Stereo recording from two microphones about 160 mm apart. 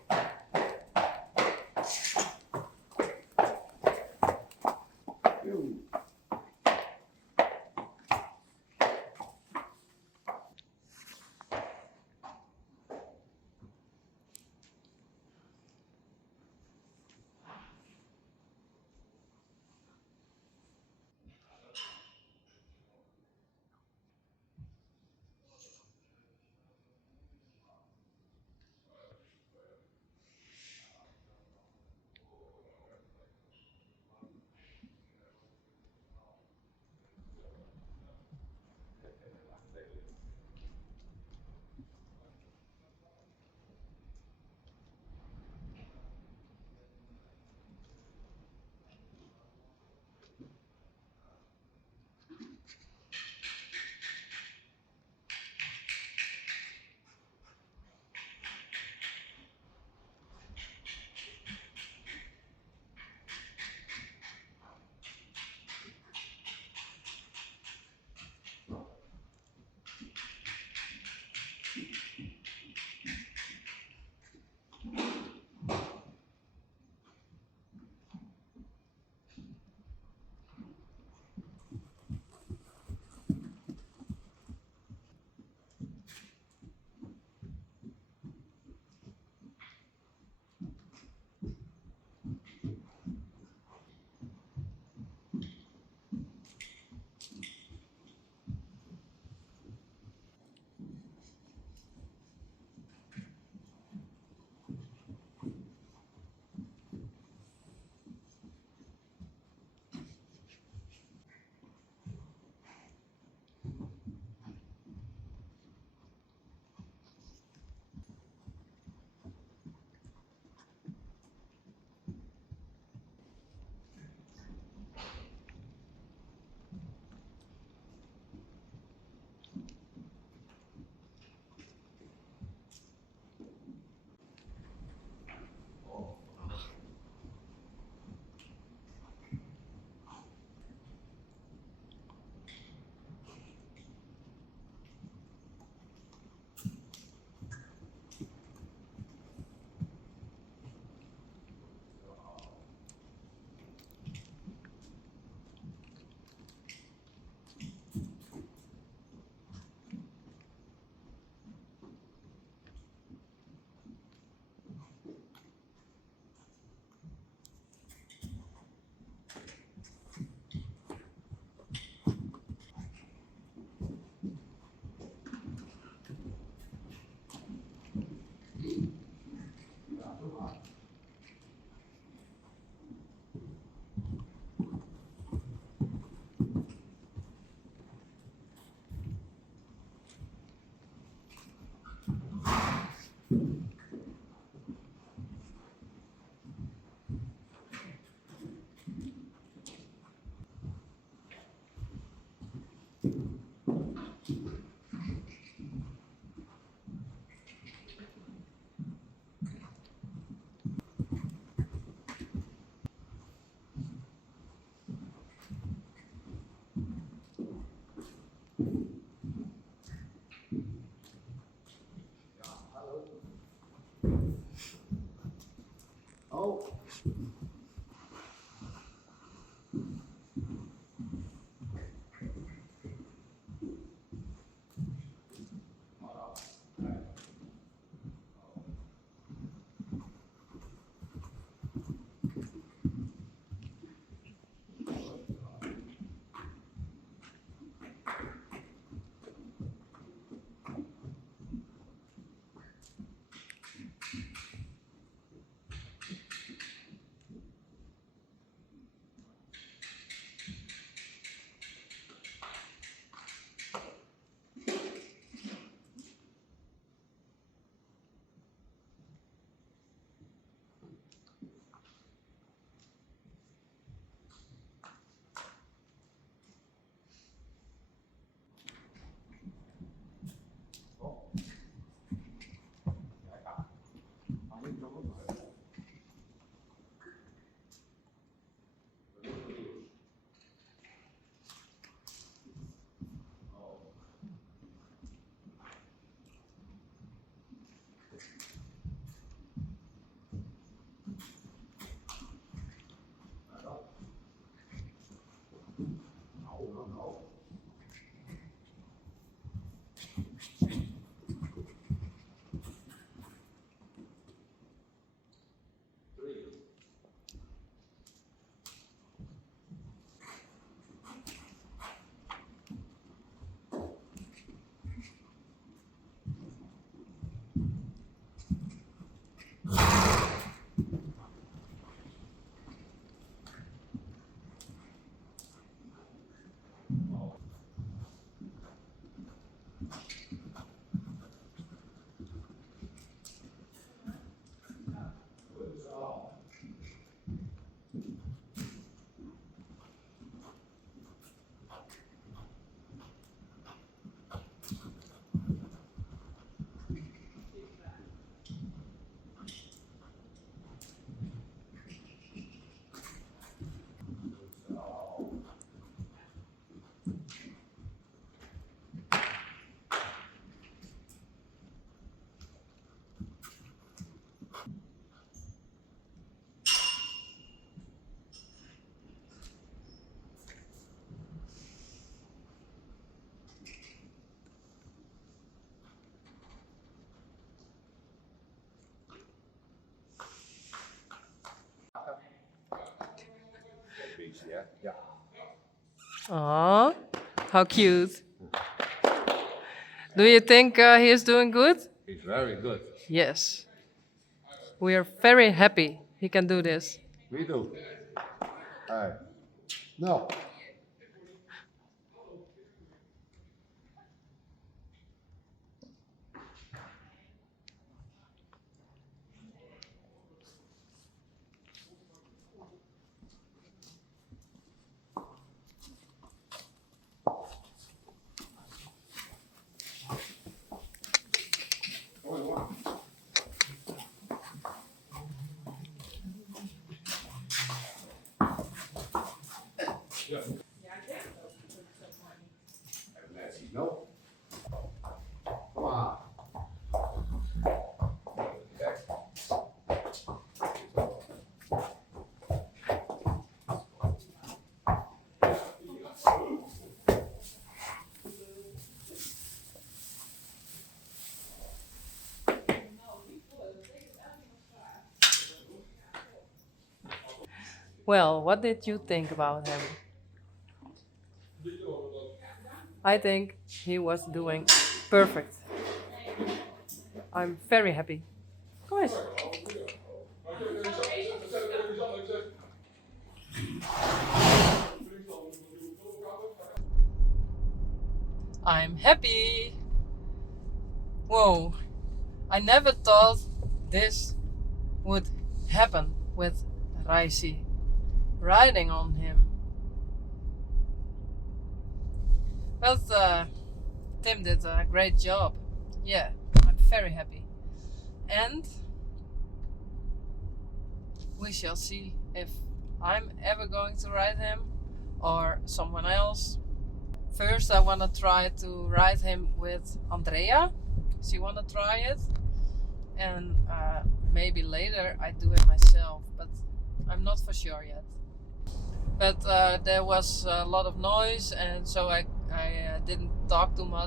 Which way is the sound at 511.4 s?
25° right (ahead or behind).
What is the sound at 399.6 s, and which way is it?
Speech, centre (ahead or behind).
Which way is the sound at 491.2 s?
20° right (ahead or behind).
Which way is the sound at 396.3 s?
Centre (ahead or behind).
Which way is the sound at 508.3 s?
25° right (ahead or behind).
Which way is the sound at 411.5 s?
5° right (ahead or behind).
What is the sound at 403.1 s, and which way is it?
A woman's voice, centre (ahead or behind).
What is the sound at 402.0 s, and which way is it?
Speech, 20° right (ahead or behind).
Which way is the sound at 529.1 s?
25° right (ahead or behind).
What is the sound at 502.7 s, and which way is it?
Speech, 25° right (ahead or behind).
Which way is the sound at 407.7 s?
90° right.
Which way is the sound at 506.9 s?
25° right (ahead or behind).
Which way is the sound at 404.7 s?
Centre (ahead or behind).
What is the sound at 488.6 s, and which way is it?
Speech, 25° right (ahead or behind).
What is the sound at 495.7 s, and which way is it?
A man's voice, 20° right (ahead or behind).